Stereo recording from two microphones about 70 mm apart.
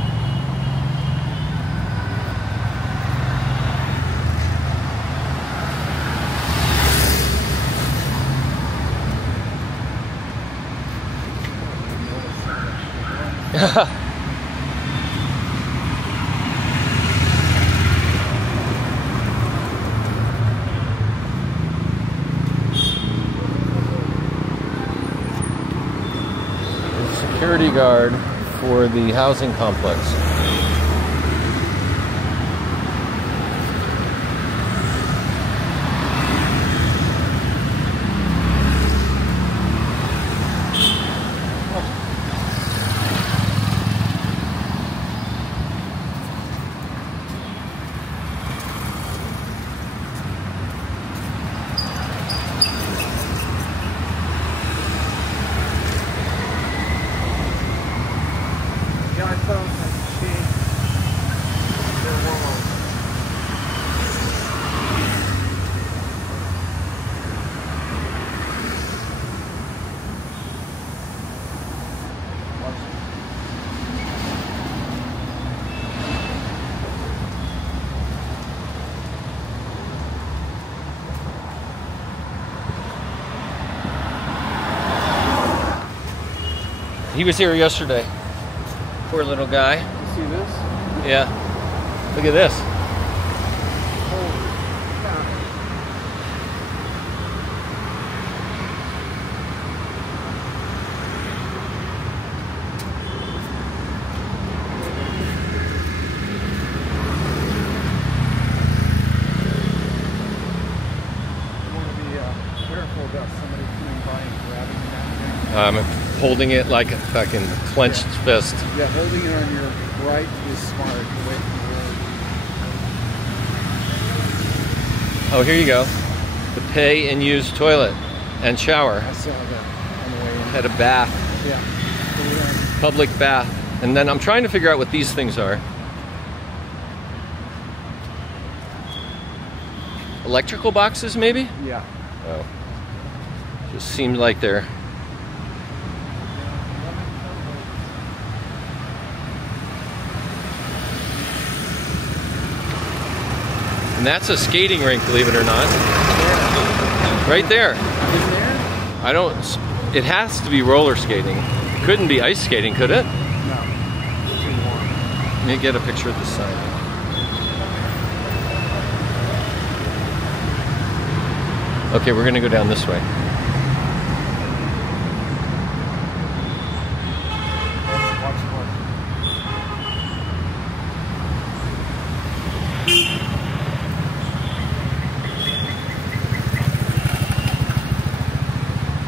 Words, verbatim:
Security guard for the housing complex. He was here yesterday. Poor little guy. You see this? Yeah. Look at this. Holy cow. You want to be uh, careful about somebody coming by and grabbing you down there. Um, Holding it like a fucking clenched yeah. fist. Yeah, holding it on your right is smart. Away from the road. Oh, here you go. The pay and use toilet and shower. I saw that on the way in. Had a bath. Yeah. Public bath. And then I'm trying to figure out what these things are. Electrical boxes, maybe? Yeah. Oh. Just seems like they're And that's a skating rink, believe it or not. Right there. I don't, it has to be roller skating. It couldn't be ice skating, could it? No. Let me get a picture of the sign. Okay, we're gonna go down this way.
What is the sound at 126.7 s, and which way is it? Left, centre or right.
Speech, centre.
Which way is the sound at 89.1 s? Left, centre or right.
Centre.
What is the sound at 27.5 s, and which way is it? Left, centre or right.
Speech, right.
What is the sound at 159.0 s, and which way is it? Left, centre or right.
Speech, centre.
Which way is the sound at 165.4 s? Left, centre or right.
Centre.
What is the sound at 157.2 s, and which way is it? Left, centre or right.
Speech, centre.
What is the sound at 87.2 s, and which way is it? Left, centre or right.
Speech, centre.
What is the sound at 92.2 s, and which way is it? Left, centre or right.
Speech, centre.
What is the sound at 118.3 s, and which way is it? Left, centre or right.
Speech, centre.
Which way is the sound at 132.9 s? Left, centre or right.
Centre.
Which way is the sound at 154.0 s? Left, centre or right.
Centre.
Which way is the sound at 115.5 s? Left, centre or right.
Centre.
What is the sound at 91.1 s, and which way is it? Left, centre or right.
Speech, centre.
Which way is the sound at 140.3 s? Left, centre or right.
Centre.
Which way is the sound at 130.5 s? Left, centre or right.
Centre.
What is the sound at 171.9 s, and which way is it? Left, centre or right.
Speech, centre.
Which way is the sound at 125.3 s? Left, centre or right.
Left.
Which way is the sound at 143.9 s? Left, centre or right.
Centre.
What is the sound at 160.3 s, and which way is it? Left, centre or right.
Speech, centre.